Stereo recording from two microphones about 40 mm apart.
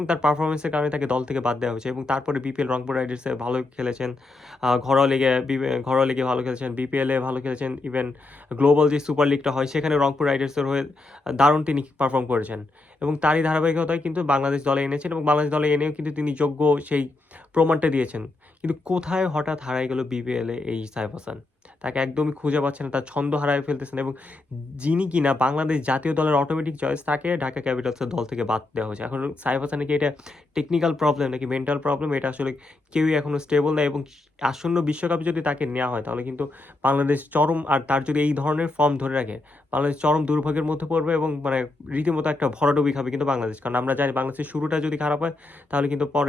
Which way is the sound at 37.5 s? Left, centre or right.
Right.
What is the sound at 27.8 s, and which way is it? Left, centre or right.
Speech, centre.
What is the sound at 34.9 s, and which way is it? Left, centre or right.
Speech, right.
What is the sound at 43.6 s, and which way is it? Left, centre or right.
Speech, right.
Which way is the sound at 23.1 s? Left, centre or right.
Right.